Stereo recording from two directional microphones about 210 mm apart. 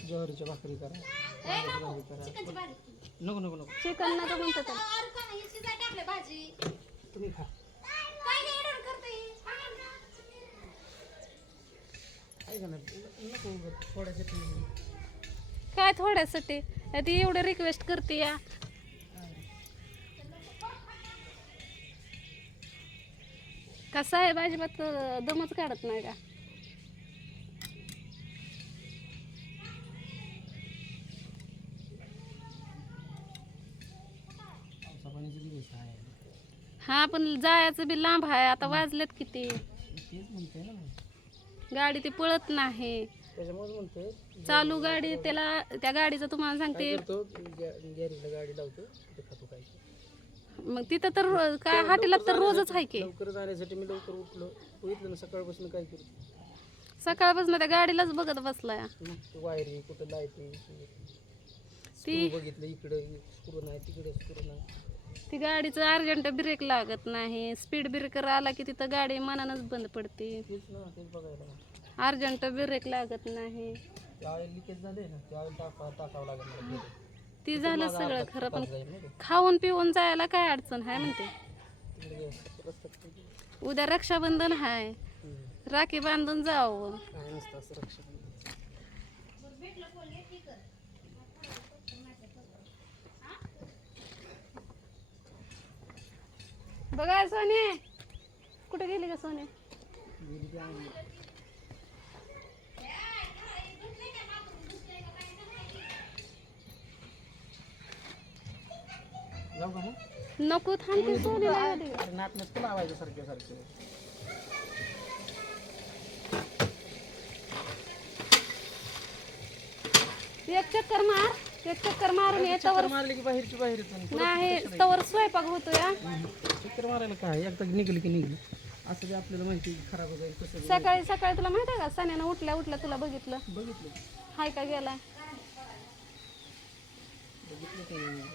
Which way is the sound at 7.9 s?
5° left (ahead or behind).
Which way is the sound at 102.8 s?
40° left (ahead or behind).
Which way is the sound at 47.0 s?
10° left (ahead or behind).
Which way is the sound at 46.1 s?
10° right (ahead or behind).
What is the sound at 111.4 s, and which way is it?
Speech, 15° left (ahead or behind).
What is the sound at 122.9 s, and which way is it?
Speech, 15° left (ahead or behind).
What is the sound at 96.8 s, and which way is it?
Speech, 5° right (ahead or behind).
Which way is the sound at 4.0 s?
5° left (ahead or behind).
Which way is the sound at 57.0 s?
10° right (ahead or behind).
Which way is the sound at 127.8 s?
45° right (ahead or behind).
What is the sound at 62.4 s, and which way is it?
Speech, 15° left (ahead or behind).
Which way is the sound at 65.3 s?
5° right (ahead or behind).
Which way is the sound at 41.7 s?
Centre (ahead or behind).